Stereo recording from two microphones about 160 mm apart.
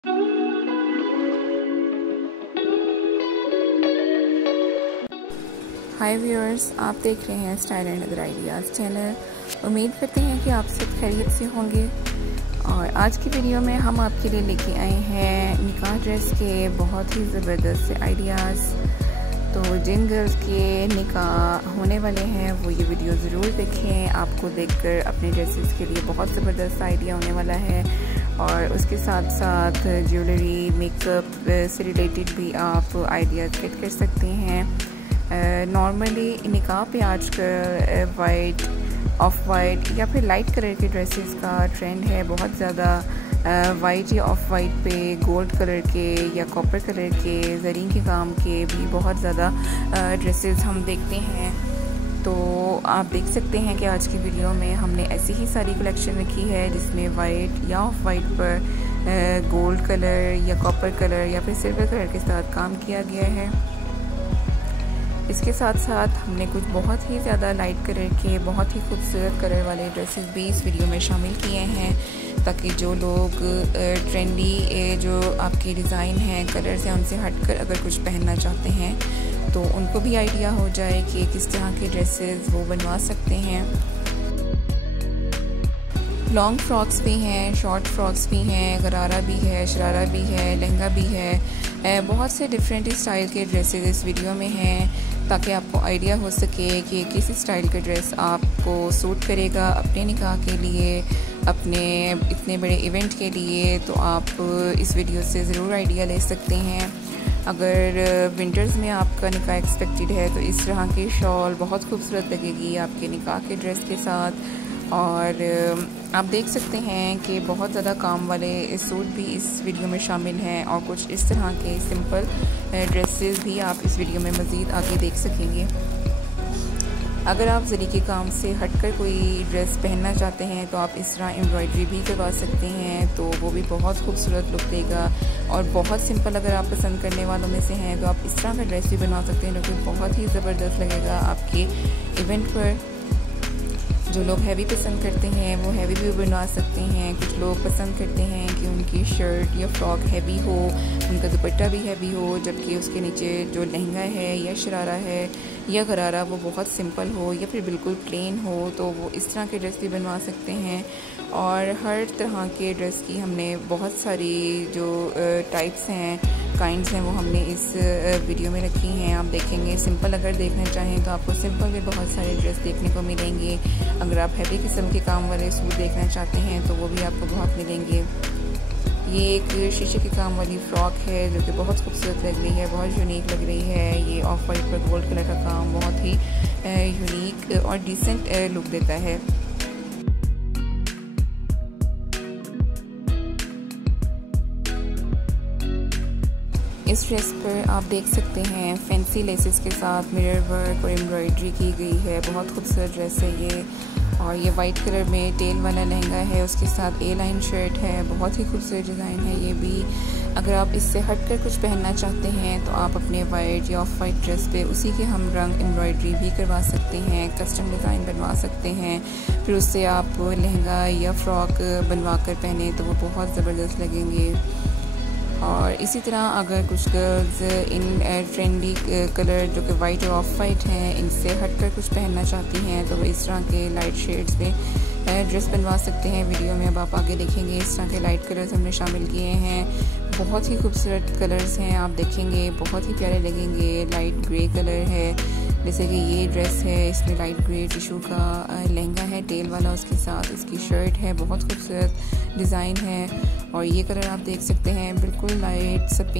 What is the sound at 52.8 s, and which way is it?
Speech, 15° right (ahead or behind).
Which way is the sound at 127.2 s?
15° right (ahead or behind).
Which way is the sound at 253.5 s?
20° right (ahead or behind).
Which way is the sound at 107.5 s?
15° right (ahead or behind).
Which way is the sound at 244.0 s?
20° right (ahead or behind).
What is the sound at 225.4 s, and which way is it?
Music, 20° right (ahead or behind).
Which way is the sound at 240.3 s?
15° right (ahead or behind).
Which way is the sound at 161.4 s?
10° right (ahead or behind).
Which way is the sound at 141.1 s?
10° right (ahead or behind).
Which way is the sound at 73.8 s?
15° right (ahead or behind).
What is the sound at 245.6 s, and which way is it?
Music, 20° right (ahead or behind).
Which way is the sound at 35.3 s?
15° right (ahead or behind).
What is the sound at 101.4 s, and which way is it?
Music, 20° right (ahead or behind).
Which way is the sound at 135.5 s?
10° right (ahead or behind).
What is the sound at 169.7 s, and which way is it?
Music, 10° right (ahead or behind).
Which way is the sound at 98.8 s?
20° right (ahead or behind).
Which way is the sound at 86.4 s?
15° right (ahead or behind).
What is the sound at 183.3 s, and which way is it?
Music, 10° right (ahead or behind).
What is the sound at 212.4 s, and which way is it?
Music, 20° right (ahead or behind).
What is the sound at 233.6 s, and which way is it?
Speech, 15° right (ahead or behind).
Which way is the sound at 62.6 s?
15° right (ahead or behind).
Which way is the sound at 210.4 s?
20° right (ahead or behind).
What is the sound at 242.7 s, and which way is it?
Music, 20° right (ahead or behind).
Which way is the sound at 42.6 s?
15° right (ahead or behind).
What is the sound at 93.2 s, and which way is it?
Music, 20° right (ahead or behind).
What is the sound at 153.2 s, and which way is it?
Speech, 10° right (ahead or behind).